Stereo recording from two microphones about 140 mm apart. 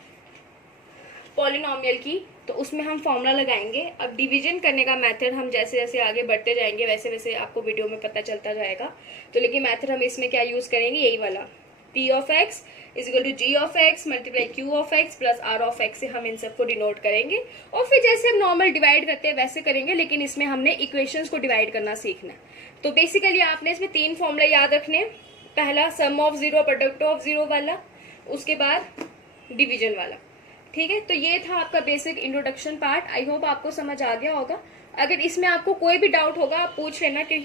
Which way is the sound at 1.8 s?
90° left.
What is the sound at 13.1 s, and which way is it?
A woman's voice, 75° left (ahead or behind).